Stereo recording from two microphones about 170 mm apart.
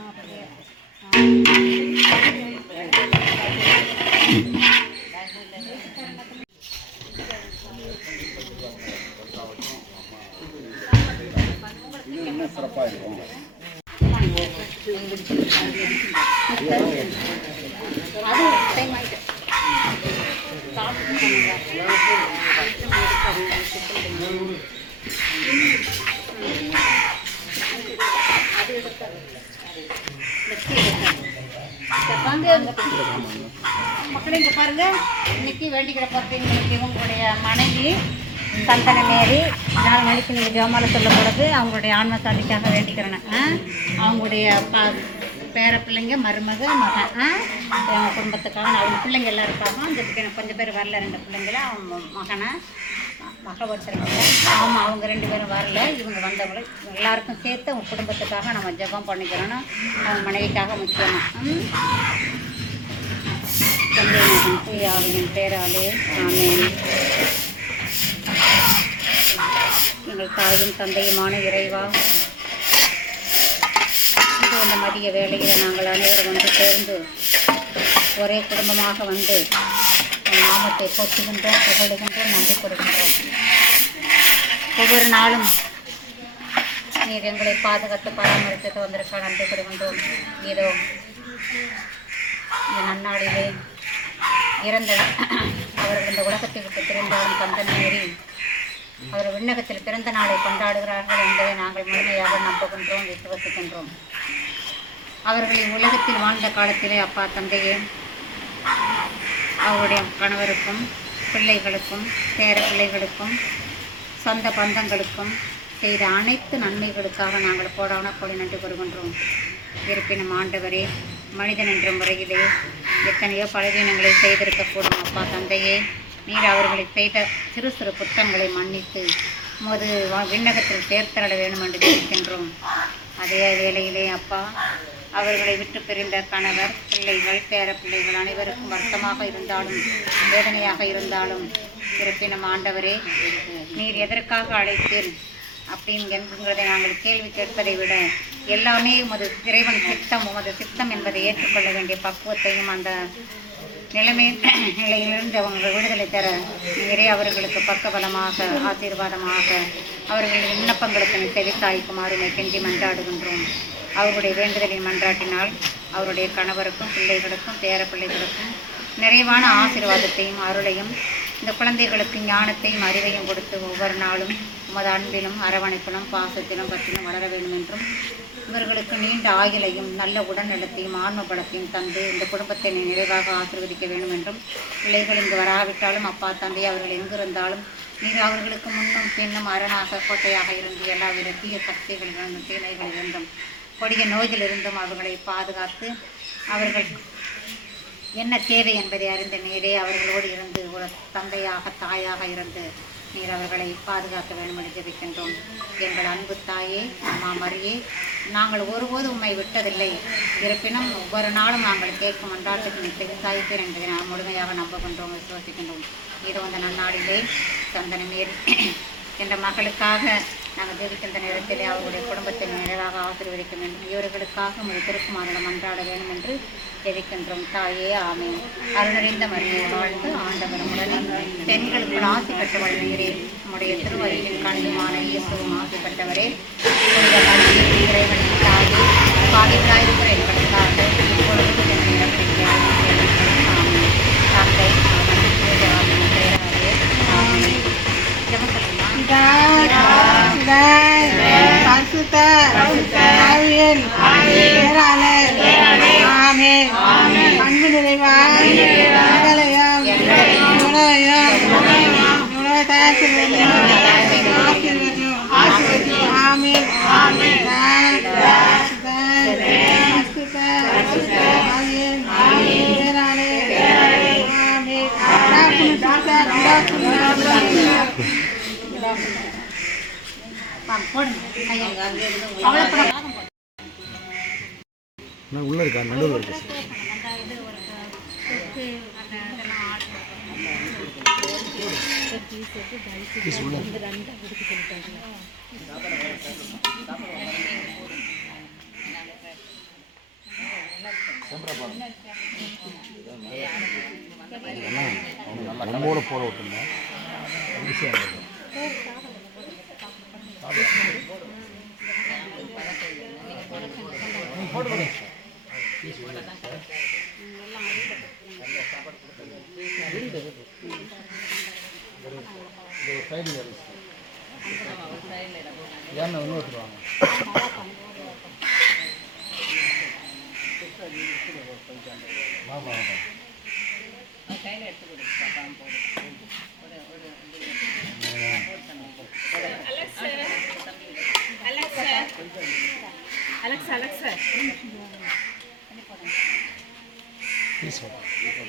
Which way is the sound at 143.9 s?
10° left (ahead or behind).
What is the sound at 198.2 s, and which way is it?
Speech, 15° left (ahead or behind).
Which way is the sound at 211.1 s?
20° left (ahead or behind).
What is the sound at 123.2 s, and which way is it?
Speech, 5° left (ahead or behind).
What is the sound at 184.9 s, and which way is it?
A woman's voice, 20° left (ahead or behind).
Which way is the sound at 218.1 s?
15° left (ahead or behind).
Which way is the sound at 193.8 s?
15° left (ahead or behind).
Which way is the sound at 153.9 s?
10° left (ahead or behind).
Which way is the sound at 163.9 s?
10° left (ahead or behind).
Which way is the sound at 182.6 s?
20° left (ahead or behind).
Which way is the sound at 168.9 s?
10° left (ahead or behind).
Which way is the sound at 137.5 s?
15° left (ahead or behind).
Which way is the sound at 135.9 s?
5° left (ahead or behind).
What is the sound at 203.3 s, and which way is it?
Speech, 20° left (ahead or behind).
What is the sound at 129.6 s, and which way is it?
Speech, 15° left (ahead or behind).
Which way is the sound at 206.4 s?
20° left (ahead or behind).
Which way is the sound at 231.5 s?
15° left (ahead or behind).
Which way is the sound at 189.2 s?
20° left (ahead or behind).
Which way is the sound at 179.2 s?
20° left (ahead or behind).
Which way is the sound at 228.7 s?
15° left (ahead or behind).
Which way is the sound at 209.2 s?
20° left (ahead or behind).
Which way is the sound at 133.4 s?
10° left (ahead or behind).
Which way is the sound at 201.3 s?
15° left (ahead or behind).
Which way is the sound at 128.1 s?
25° left (ahead or behind).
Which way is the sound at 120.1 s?
10° left (ahead or behind).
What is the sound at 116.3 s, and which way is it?
A woman's voice, 20° left (ahead or behind).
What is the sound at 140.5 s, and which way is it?
A woman's voice, 25° left (ahead or behind).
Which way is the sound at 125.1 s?
5° left (ahead or behind).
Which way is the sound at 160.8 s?
15° left (ahead or behind).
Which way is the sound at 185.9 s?
20° left (ahead or behind).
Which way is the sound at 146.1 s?
15° left (ahead or behind).